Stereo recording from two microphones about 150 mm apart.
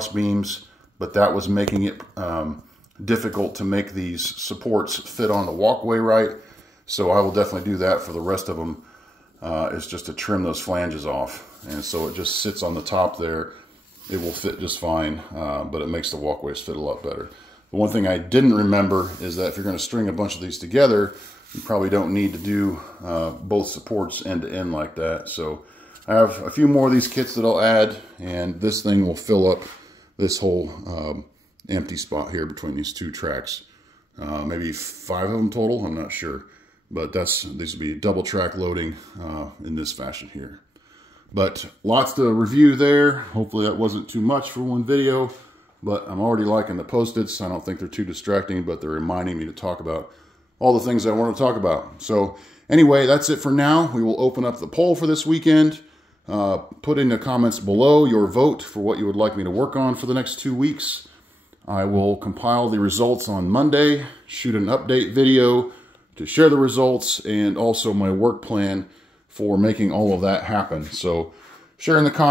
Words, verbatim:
beams, but that was making it um, difficult to make these supports fit on the walkway right. So I will definitely do that for the rest of them, uh, is just to trim those flanges off. And so it just sits on the top there. It will fit just fine, uh, but it makes the walkways fit a lot better. The one thing I didn't remember is that if you're going to string a bunch of these together, you probably don't need to do uh, both supports end to end like that. So I have a few more of these kits that I'll add, and this thing will fill up this whole um, empty spot here between these two tracks. Uh, maybe five of them total, I'm not sure. But that's these will be double track loading uh, in this fashion here. But lots to review there. Hopefully that wasn't too much for one video. But I'm already liking the Post-its. I don't think they're too distracting, but they're reminding me to talk about all the things I want to talk about. So anyway, that's it for now. We will open up the poll for this weekend. Uh, put in the comments below your vote for what you would like me to work on for the next two weeks. I will compile the results on Monday, shoot an update video to share the results, and also my work plan for making all of that happen. So share in the comments.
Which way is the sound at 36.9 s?
10° right (ahead or behind).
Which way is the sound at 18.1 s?
5° left (ahead or behind).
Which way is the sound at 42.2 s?
5° right (ahead or behind).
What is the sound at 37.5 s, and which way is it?
Speech, 25° right (ahead or behind).